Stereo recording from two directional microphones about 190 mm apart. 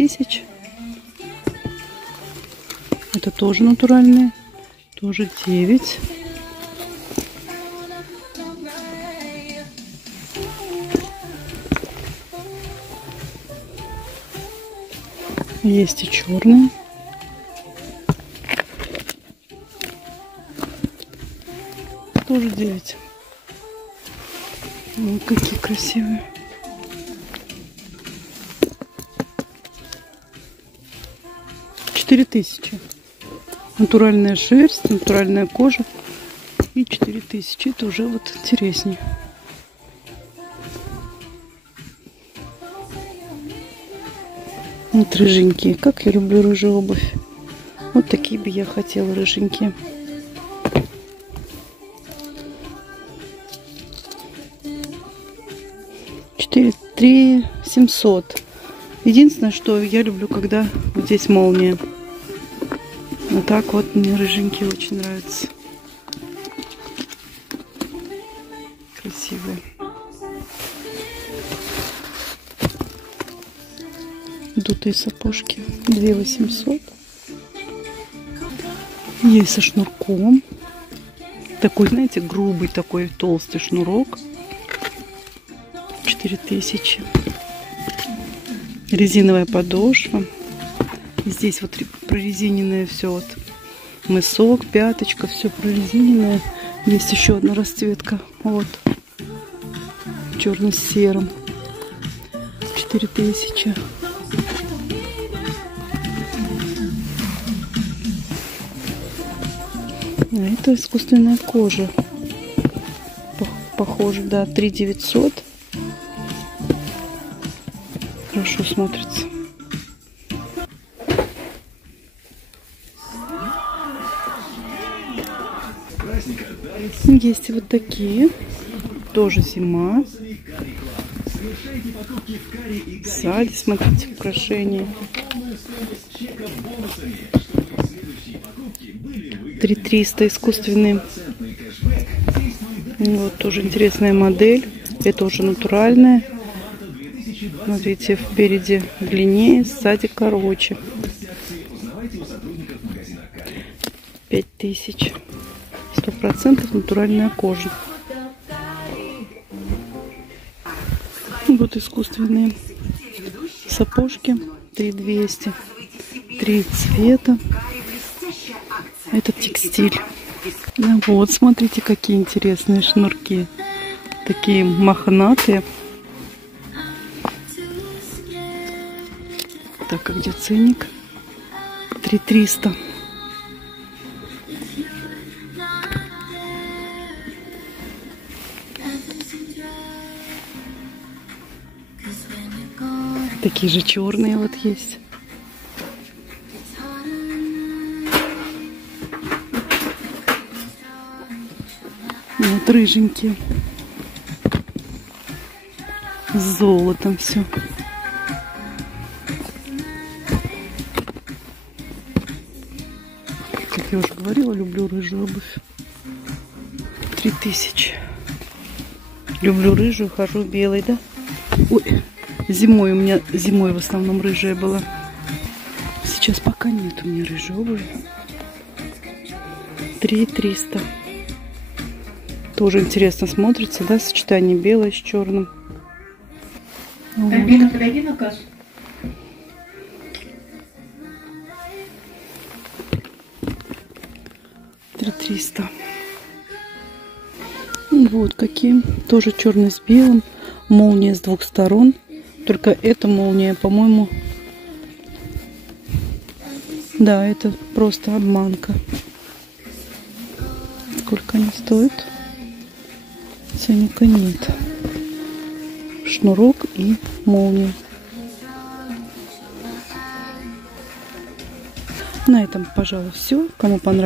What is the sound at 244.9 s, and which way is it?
Whispering, 30° right (ahead or behind).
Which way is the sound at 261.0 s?
20° right (ahead or behind).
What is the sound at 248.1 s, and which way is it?
Speech, 25° right (ahead or behind).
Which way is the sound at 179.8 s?
15° right (ahead or behind).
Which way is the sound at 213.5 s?
20° right (ahead or behind).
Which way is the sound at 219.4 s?
Centre (ahead or behind).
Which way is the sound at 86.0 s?
10° right (ahead or behind).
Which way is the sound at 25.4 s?
15° right (ahead or behind).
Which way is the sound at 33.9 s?
20° right (ahead or behind).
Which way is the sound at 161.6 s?
35° right (ahead or behind).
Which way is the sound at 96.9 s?
35° right (ahead or behind).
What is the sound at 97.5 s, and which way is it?
Speech, 25° right (ahead or behind).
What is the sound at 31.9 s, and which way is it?
Speech, 10° right (ahead or behind).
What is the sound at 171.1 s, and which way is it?
Speech, 25° right (ahead or behind).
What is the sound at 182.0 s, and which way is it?
Speech, 15° right (ahead or behind).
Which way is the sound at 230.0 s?
5° right (ahead or behind).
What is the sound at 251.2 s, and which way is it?
Speech, 30° right (ahead or behind).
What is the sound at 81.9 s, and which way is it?
Speech, 10° right (ahead or behind).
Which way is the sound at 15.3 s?
15° right (ahead or behind).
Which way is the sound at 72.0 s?
20° right (ahead or behind).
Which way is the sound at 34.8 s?
10° right (ahead or behind).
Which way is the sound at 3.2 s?
25° right (ahead or behind).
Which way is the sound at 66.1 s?
15° right (ahead or behind).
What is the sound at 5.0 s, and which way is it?
Speech, 5° right (ahead or behind).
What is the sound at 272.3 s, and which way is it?
Speech, 25° right (ahead or behind).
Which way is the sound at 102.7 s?
25° right (ahead or behind).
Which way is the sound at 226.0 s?
30° right (ahead or behind).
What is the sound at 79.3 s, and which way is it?
Speech, 15° right (ahead or behind).